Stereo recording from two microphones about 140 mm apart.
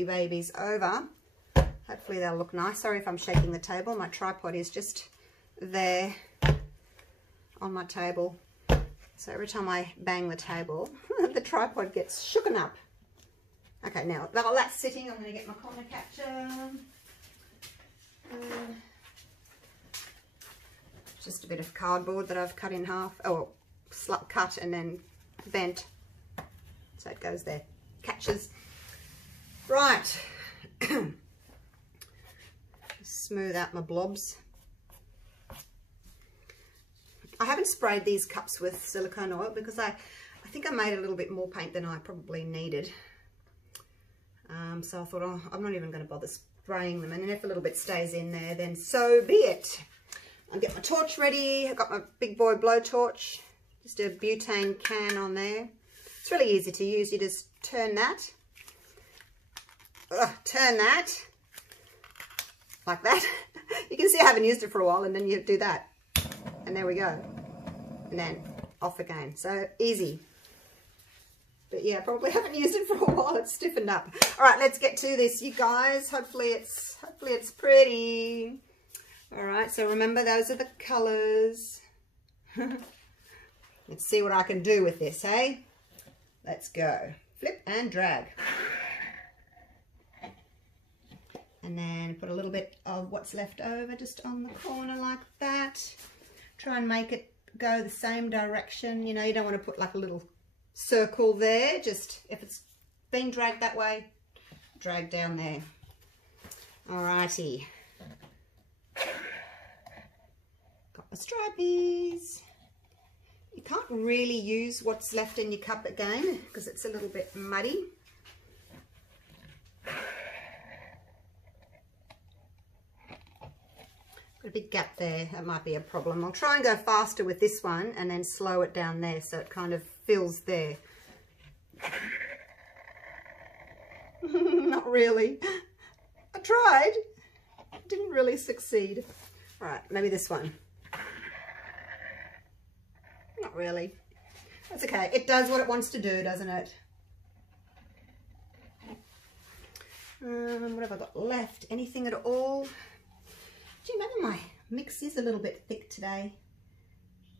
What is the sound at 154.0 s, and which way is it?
Speech, 35° right (ahead or behind).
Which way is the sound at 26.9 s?
20° left (ahead or behind).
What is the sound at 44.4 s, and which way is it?
Speech, 10° right (ahead or behind).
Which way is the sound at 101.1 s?
90° left.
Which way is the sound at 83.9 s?
45° left (ahead or behind).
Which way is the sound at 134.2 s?
30° left (ahead or behind).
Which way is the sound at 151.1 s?
40° left (ahead or behind).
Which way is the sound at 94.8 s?
65° left (ahead or behind).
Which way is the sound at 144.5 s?
15° right (ahead or behind).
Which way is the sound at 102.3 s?
50° left (ahead or behind).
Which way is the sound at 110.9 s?
55° left (ahead or behind).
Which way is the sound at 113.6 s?
60° left (ahead or behind).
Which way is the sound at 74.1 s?
Centre (ahead or behind).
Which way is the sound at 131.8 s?
5° right (ahead or behind).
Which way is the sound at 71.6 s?
35° right (ahead or behind).